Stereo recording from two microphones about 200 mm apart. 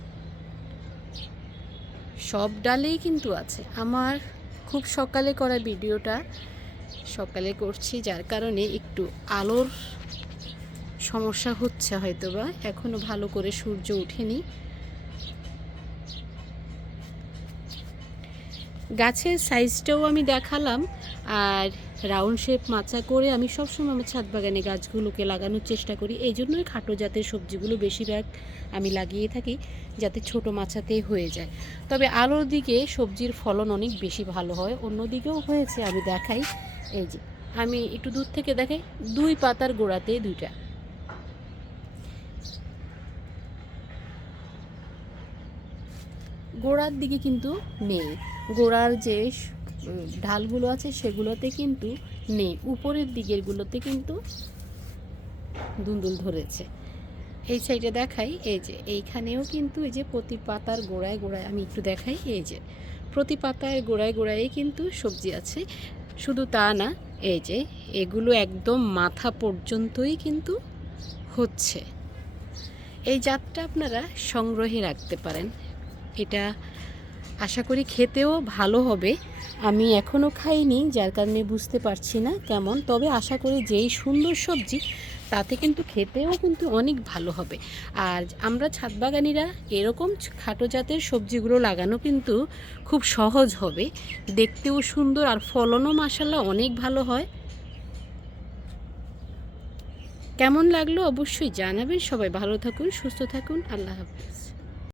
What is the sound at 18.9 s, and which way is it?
Speech, 5° left (ahead or behind).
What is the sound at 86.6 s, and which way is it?
A woman's voice, 10° right (ahead or behind).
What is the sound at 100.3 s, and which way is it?
A woman's voice, centre (ahead or behind).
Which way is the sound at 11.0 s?
10° left (ahead or behind).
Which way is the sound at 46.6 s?
15° right (ahead or behind).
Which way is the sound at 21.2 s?
Centre (ahead or behind).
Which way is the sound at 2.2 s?
Centre (ahead or behind).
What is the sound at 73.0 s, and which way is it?
A woman's voice, 5° left (ahead or behind).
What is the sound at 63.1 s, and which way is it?
Speech, 5° right (ahead or behind).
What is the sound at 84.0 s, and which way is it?
A woman's voice, centre (ahead or behind).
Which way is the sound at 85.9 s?
30° right (ahead or behind).